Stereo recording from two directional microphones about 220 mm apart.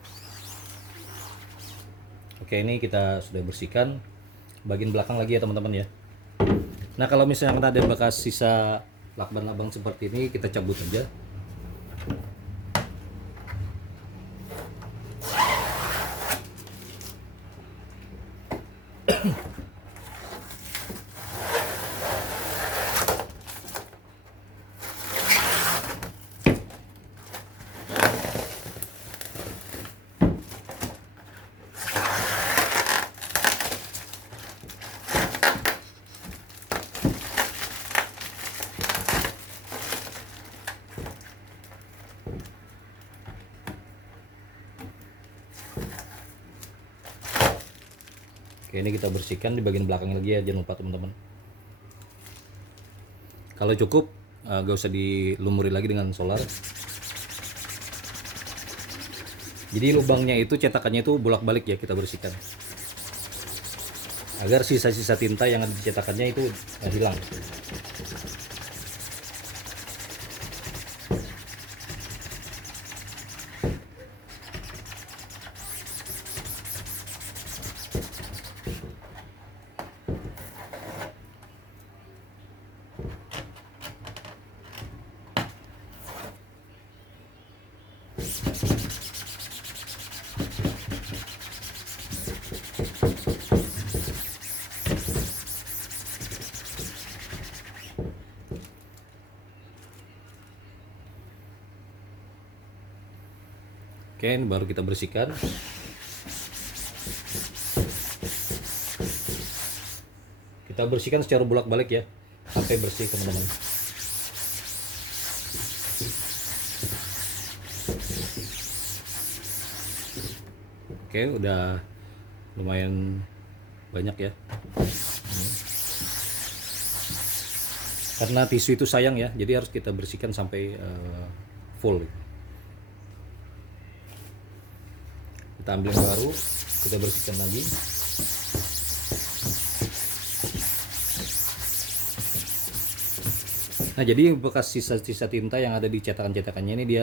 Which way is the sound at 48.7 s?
45° right (ahead or behind).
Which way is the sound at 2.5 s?
45° right (ahead or behind).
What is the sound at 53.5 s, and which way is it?
Speech, 50° right (ahead or behind).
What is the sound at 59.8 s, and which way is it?
Speech, 45° right (ahead or behind).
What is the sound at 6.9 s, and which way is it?
Speech, 50° right (ahead or behind).